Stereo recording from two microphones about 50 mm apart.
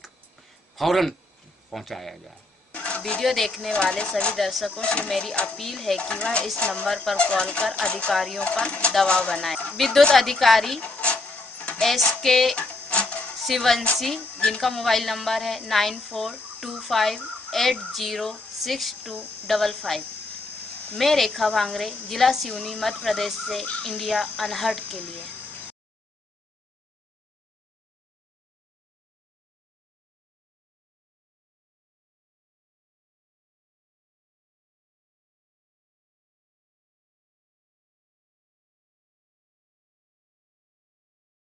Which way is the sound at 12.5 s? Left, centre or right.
Left.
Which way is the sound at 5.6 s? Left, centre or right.
Centre.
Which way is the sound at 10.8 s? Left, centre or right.
Left.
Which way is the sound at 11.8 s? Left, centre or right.
Centre.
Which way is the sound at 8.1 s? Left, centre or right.
Centre.